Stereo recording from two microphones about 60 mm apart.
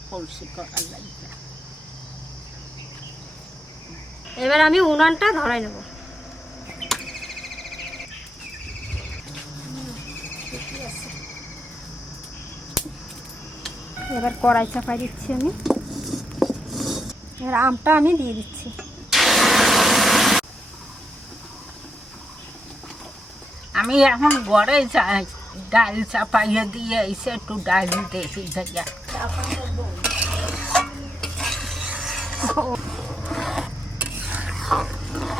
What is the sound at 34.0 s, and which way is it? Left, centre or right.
Mechanisms, right.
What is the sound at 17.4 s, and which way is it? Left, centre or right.
Speech, right.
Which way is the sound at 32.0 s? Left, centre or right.
Centre.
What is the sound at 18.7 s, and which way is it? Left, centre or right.
Vehicle, centre.